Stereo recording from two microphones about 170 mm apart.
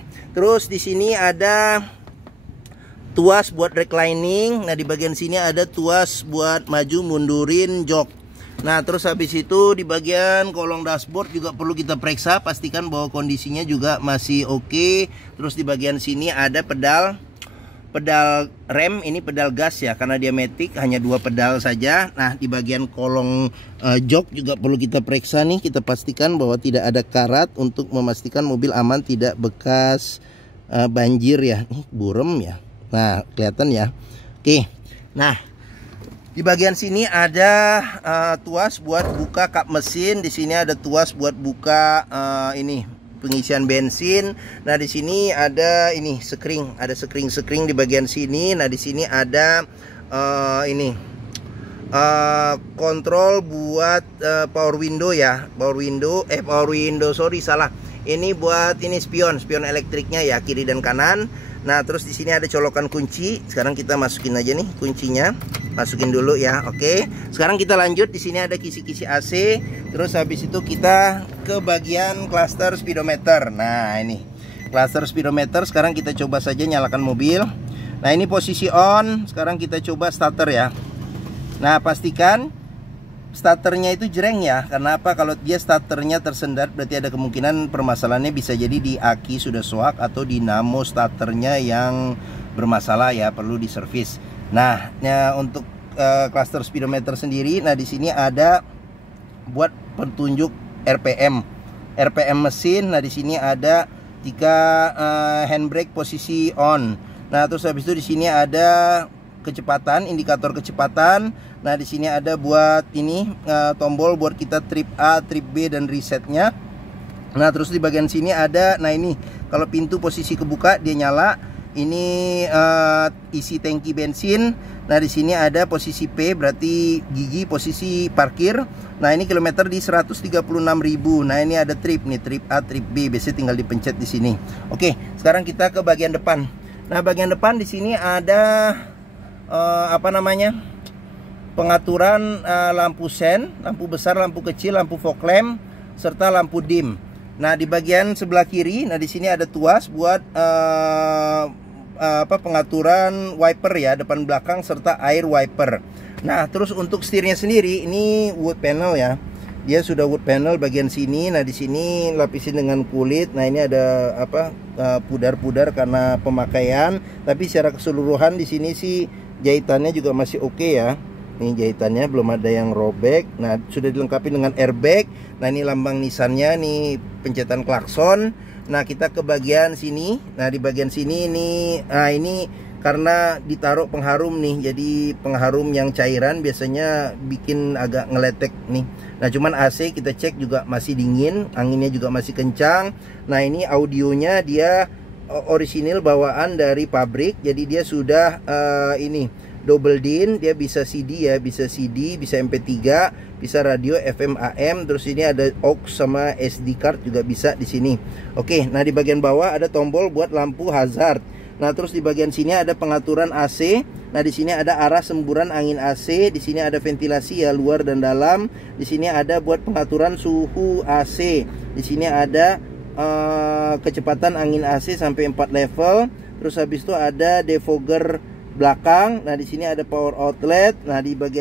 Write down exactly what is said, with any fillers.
Terus di sini ada tuas buat reclining. Nah, di bagian sini ada tuas buat maju mundurin jok. Nah, terus habis itu di bagian kolong dashboard juga perlu kita periksa, pastikan bahwa kondisinya juga masih oke. Terus di bagian sini ada pedal pedal rem, ini pedal gas ya, karena dia matic hanya dua pedal saja. Nah, di bagian kolong uh, jok juga perlu kita periksa nih, kita pastikan bahwa tidak ada karat untuk memastikan mobil aman tidak bekas uh, banjir ya. Nih burem ya. Nah, kelihatan ya. Oke. Nah, di bagian sini ada uh, tuas buat buka kap mesin. Di sini ada tuas buat buka uh, ini pengisian bensin. Nah, di sini ada ini sekring, ada sekring-sekring di bagian sini. Nah, di sini ada uh, ini uh, kontrol buat uh, power window ya, power window, eh power window, sorry salah. Ini buat ini spion, spion elektriknya ya, kiri dan kanan. Nah, terus di sini ada colokan kunci. Sekarang kita masukin aja nih kuncinya. Masukin dulu ya. Oke. Sekarang kita lanjut. Di sini ada kisi-kisi A C. Terus habis itu kita ke bagian cluster speedometer. Nah, ini cluster speedometer. Sekarang kita coba saja nyalakan mobil. Nah, ini posisi on. Sekarang kita coba starter ya. Nah, pastikan starternya itu jreng ya. Karena apa? Kalau dia starternya tersendat, berarti ada kemungkinan permasalahannya bisa jadi di aki sudah soak atau dinamo starternya yang bermasalah ya, perlu diservis. Nah, ya, untuk uh, cluster speedometer sendiri, nah di sini ada buat petunjuk R P M, R P M mesin. Nah, di sini ada jika uh, handbrake posisi on. Nah, terus habis itu di sini ada kecepatan, indikator kecepatan. Nah, di sini ada buat ini uh, tombol buat kita trip A, trip B dan resetnya. Nah, terus di bagian sini ada, nah ini kalau pintu posisi kebuka dia nyala. Ini uh, isi tangki bensin. Nah, di sini ada posisi P, berarti gigi posisi parkir. Nah, ini kilometer di seratus tiga puluh enam ribu. Nah, ini ada trip nih, trip A, trip B. Biasanya tinggal dipencet di sini. Oke, sekarang kita ke bagian depan. Nah, bagian depan di sini ada uh, apa namanya? Pengaturan uh, lampu sen, lampu besar, lampu kecil, lampu fog lamp, serta lampu dim. Nah, di bagian sebelah kiri, nah di sini ada tuas buat uh, uh, apa pengaturan wiper ya, depan belakang serta air wiper. Nah, terus untuk setirnya sendiri ini wood panel ya. Dia sudah wood panel bagian sini. Nah, di sini lapisin dengan kulit. Nah, ini ada apa pudar-pudar uh, karena pemakaian, tapi secara keseluruhan di sini sih jahitannya juga masih oke okay ya. Ini jahitannya belum ada yang robek. Nah, sudah dilengkapi dengan airbag. Nah, ini lambang Nissannya, nih pencetan klakson. Nah, kita ke bagian sini. Nah, di bagian sini ini, nah ini karena ditaruh pengharum nih. Jadi pengharum yang cairan biasanya bikin agak ngeletek nih. Nah, cuman A C kita cek juga masih dingin, anginnya juga masih kencang. Nah, ini audionya dia orisinil bawaan dari pabrik. Jadi dia sudah uh, ini double din, dia bisa C D ya, bisa C D, bisa M P tiga, bisa radio F M A M, terus ini ada aux sama S D card juga bisa di sini. Oke, nah di bagian bawah ada tombol buat lampu hazard. Nah, terus di bagian sini ada pengaturan A C. Nah, di sini ada arah semburan angin A C, di sini ada ventilasi ya, luar dan dalam. Di sini ada buat pengaturan suhu A C. Di sini ada uh, kecepatan angin A C sampai empat level. Terus habis itu ada defogger belakang. Nah, di sini ada power outlet. Nah, di bagian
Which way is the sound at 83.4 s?
Centre (ahead or behind).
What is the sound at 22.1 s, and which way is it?
Speech, 15° left (ahead or behind).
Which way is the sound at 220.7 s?
10° right (ahead or behind).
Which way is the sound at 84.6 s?
15° left (ahead or behind).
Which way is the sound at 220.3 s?
10° left (ahead or behind).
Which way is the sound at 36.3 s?
20° left (ahead or behind).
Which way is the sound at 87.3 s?
10° left (ahead or behind).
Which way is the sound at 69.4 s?
5° left (ahead or behind).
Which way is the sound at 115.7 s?
Centre (ahead or behind).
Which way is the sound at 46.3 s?
5° left (ahead or behind).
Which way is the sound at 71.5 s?
35° left (ahead or behind).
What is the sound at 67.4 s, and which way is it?
Speech, 35° left (ahead or behind).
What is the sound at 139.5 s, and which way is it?
Speech, 10° right (ahead or behind).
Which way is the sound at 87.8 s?
Centre (ahead or behind).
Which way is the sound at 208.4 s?
5° right (ahead or behind).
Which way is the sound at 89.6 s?
Centre (ahead or behind).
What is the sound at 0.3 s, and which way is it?
Speech, 15° left (ahead or behind).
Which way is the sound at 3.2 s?
10° left (ahead or behind).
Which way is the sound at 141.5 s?
10° right (ahead or behind).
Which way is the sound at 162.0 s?
5° right (ahead or behind).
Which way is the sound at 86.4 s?
Centre (ahead or behind).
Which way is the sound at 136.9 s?
10° right (ahead or behind).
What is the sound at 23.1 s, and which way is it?
Speech, 45° left (ahead or behind).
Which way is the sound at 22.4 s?
35° left (ahead or behind).